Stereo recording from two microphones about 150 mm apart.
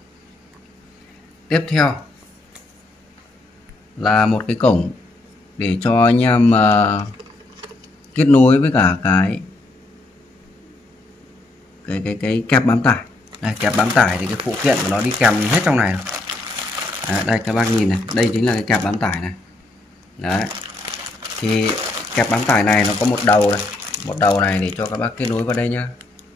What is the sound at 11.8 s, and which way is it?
Speech, 10° left (ahead or behind).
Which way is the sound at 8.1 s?
10° left (ahead or behind).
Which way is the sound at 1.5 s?
5° left (ahead or behind).